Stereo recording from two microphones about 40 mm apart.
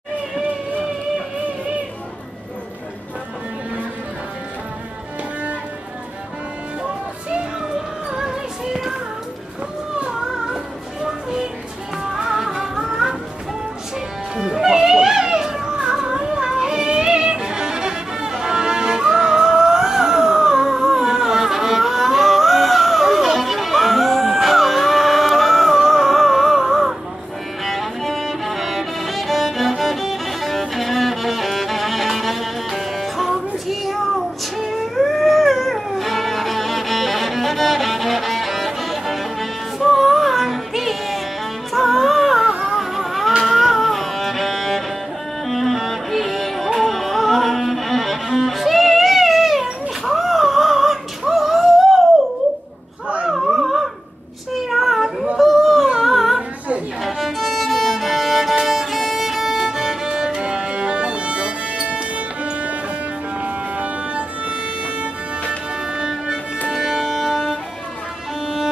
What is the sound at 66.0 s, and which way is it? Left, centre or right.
Music, centre.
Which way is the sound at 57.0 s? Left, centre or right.
Centre.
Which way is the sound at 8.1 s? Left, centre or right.
Centre.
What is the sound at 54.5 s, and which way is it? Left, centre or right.
Cat, centre.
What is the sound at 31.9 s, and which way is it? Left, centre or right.
Music, centre.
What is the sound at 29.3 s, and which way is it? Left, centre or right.
Music, centre.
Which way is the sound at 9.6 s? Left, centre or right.
Right.